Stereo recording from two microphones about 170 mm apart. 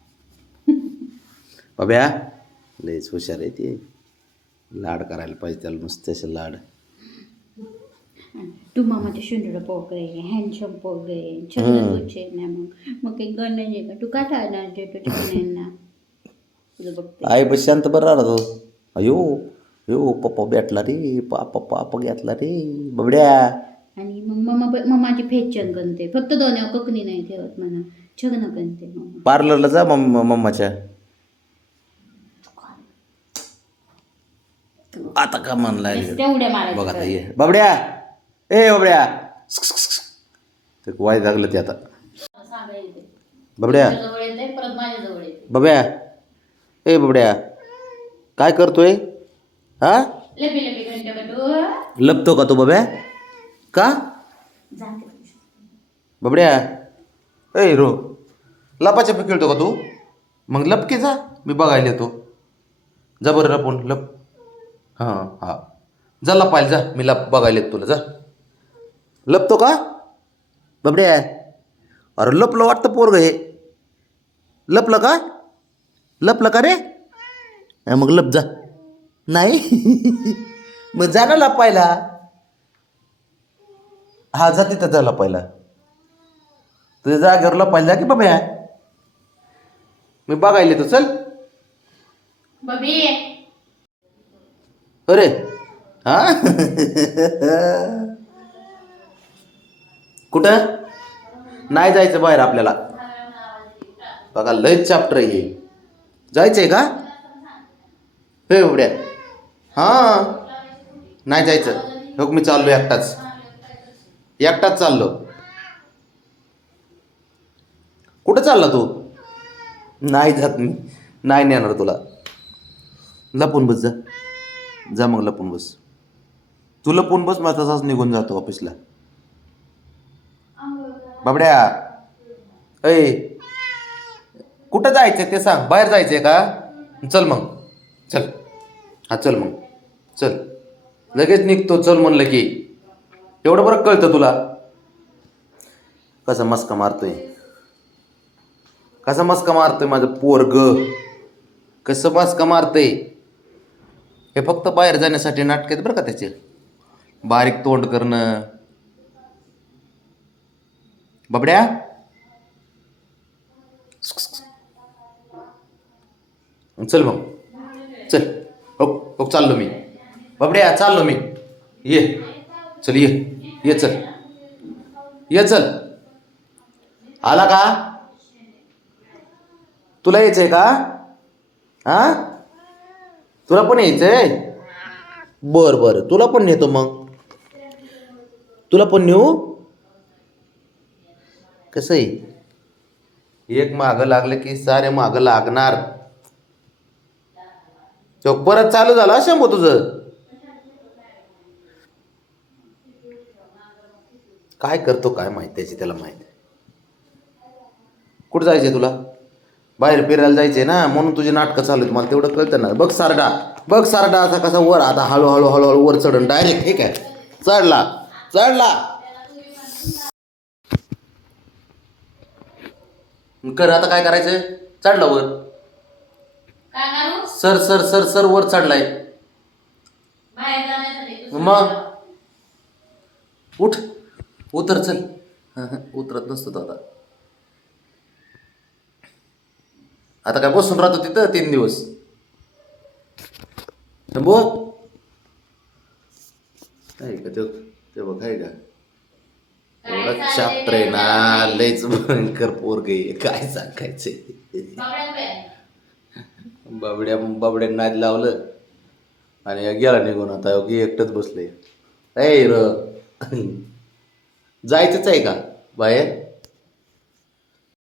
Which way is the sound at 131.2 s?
15° right (ahead or behind).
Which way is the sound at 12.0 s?
45° right (ahead or behind).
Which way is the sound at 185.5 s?
30° right (ahead or behind).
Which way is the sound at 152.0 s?
Centre (ahead or behind).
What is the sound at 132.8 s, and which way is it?
A man's voice, 15° right (ahead or behind).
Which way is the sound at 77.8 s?
25° right (ahead or behind).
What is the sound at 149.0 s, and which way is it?
Speech, 15° right (ahead or behind).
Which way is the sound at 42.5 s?
30° right (ahead or behind).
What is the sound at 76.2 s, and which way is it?
Cat, 20° right (ahead or behind).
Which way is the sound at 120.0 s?
20° right (ahead or behind).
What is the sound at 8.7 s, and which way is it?
Speech, 40° right (ahead or behind).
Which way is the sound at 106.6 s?
15° right (ahead or behind).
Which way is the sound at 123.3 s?
15° right (ahead or behind).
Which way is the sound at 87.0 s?
15° right (ahead or behind).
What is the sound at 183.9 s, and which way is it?
Cat, 5° right (ahead or behind).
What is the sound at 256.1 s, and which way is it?
Music, 15° left (ahead or behind).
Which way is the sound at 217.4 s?
30° left (ahead or behind).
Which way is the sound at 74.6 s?
20° right (ahead or behind).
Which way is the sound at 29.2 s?
15° right (ahead or behind).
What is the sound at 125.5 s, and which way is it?
Speech, 35° right (ahead or behind).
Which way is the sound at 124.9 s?
15° right (ahead or behind).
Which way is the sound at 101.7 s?
5° right (ahead or behind).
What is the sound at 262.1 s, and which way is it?
Speech, 5° left (ahead or behind).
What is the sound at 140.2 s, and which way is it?
Speech, 5° right (ahead or behind).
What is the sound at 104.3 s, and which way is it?
Speech, centre (ahead or behind).